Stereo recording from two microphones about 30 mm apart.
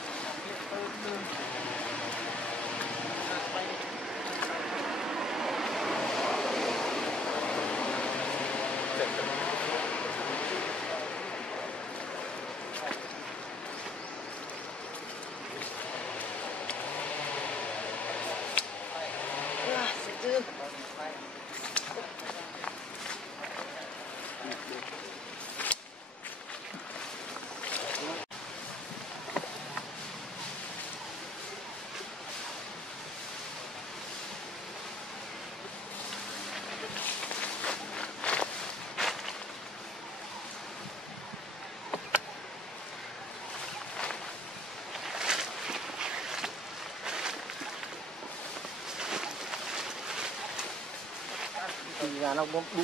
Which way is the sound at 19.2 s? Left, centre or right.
Left.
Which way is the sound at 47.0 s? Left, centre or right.
Right.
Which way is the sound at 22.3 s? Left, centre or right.
Left.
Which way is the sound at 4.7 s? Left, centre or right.
Centre.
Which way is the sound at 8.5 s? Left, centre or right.
Left.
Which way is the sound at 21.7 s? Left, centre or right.
Left.